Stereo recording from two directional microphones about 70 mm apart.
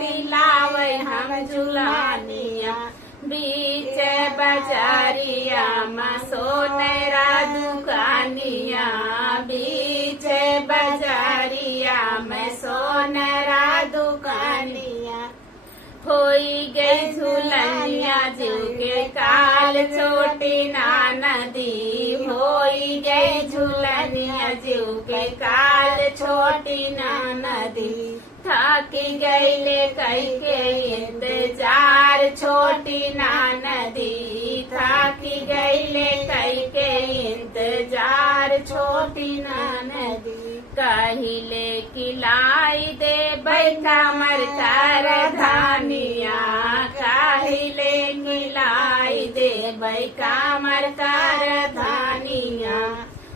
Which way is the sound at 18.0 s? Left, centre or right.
Left.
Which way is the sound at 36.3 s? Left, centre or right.
Left.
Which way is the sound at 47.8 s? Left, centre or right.
Left.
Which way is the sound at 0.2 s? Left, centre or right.
Left.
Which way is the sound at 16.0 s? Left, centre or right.
Left.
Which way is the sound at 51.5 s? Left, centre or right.
Right.